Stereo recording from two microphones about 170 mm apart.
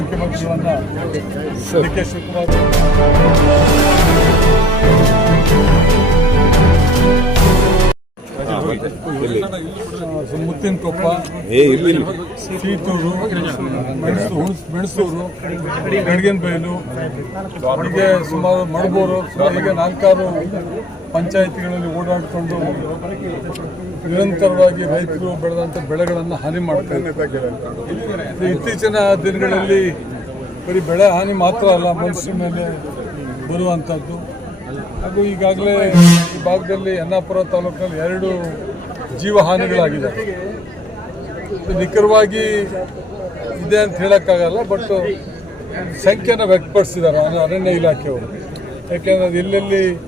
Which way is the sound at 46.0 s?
20° right (ahead or behind).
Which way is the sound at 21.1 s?
Centre (ahead or behind).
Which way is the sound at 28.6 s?
Centre (ahead or behind).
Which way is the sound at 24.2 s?
25° right (ahead or behind).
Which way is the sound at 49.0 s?
50° right (ahead or behind).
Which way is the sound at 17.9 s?
Centre (ahead or behind).